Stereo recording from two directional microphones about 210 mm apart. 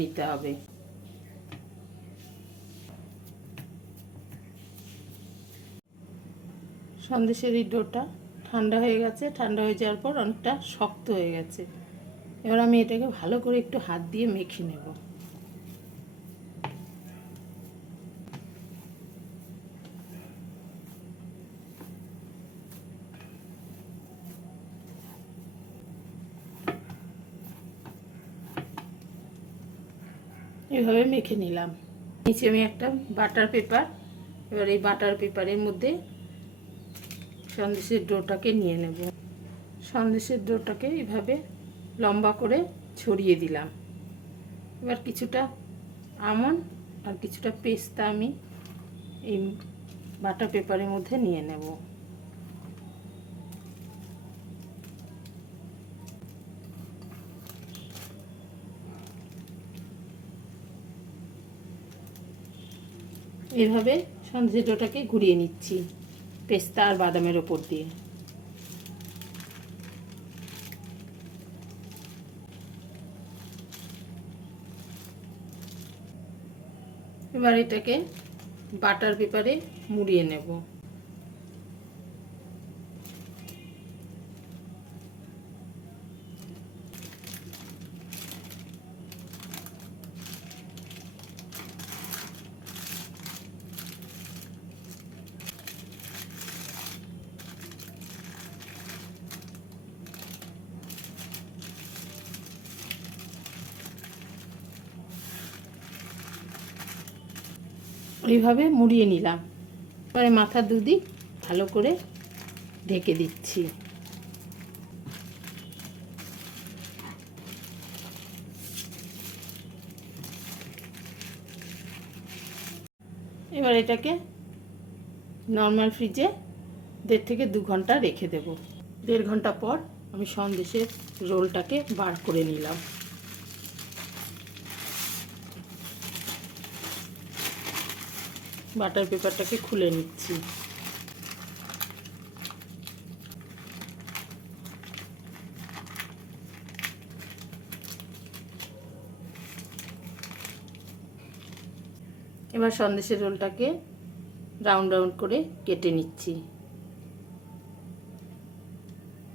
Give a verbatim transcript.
দিতে হবে। সন্দেশের এই ডোটা ঠান্ডা হয়ে গেছে। ঠান্ডা হয়ে যাওয়ার পর অনেকটা শক্ত হয়ে গেছে। এবার আমি এটাকে ভালো করে একটু হাত দিয়ে মেখে নেব। এইভাবে মেখে নিলাম। নিচে আমি একটা বাটার পেপার, এবার এই বাটার পেপারের মধ্যে সন্দেশের ডোটাকে নিয়ে নেব। সন্দেশের ডোটাকে এইভাবে লম্বা করে ছড়িয়ে দিলাম। এবার কিছুটা আমন্ড আর কিছুটা পেস্তা আমি এই বাটার পেপারের মধ্যে নিয়ে নেব। এইভাবে সন্দেশের ডোটাকে ঘুরিয়ে নিচ্ছি পেস্তা আর বাদামের ওপর দিয়ে। এবার এটাকে বাটার পেপারে মুড়িয়ে নেব। এইভাবে মুড়িয়ে নিলাম। পরে মাথার দুদিক ভালো করে ঢেকে দিচ্ছি। এবার এটাকে নর্মাল ফ্রিজে দেড় থেকে দু ঘন্টা রেখে দেব। দেড় ঘন্টা পর আমি সন্দেশের রোলটাকে বার করে নিলাম। বাটার পেপারটাকে খুলে নিচ্ছি। এবার সন্দেশের রোলটাকে রাউন্ড রাউন্ড করে কেটে নিচ্ছি।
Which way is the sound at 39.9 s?
50° right (ahead or behind).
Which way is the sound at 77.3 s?
45° right (ahead or behind).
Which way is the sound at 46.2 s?
50° right (ahead or behind).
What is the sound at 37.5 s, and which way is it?
A woman's voice, 50° right (ahead or behind).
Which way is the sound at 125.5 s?
35° right (ahead or behind).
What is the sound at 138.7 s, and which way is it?
A woman's voice, 25° right (ahead or behind).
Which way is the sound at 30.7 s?
35° right (ahead or behind).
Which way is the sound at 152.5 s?
10° right (ahead or behind).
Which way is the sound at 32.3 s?
45° right (ahead or behind).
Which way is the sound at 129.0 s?
10° right (ahead or behind).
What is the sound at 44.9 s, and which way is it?
A woman's voice, 45° right (ahead or behind).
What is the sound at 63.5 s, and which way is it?
A woman's voice, 35° right (ahead or behind).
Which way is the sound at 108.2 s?
35° right (ahead or behind).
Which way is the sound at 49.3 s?
40° right (ahead or behind).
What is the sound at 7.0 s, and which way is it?
A woman's voice, 35° right (ahead or behind).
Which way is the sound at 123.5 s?
30° right (ahead or behind).